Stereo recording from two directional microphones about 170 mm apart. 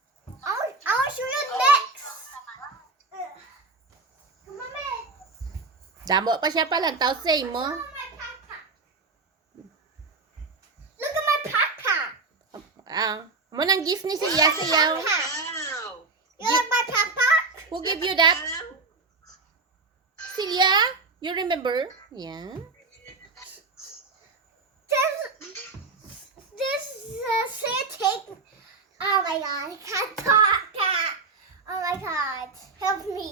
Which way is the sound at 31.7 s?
20° right (ahead or behind).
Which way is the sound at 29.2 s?
20° right (ahead or behind).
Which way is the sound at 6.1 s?
25° right (ahead or behind).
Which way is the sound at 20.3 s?
25° right (ahead or behind).